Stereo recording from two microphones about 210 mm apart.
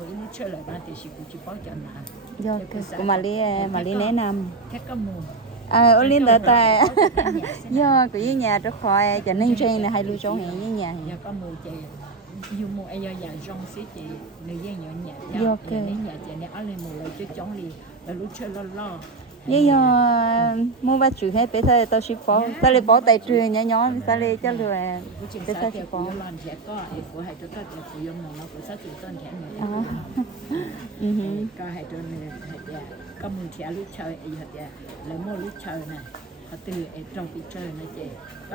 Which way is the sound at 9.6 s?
85° left.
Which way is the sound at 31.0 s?
35° left (ahead or behind).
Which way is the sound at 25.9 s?
35° left (ahead or behind).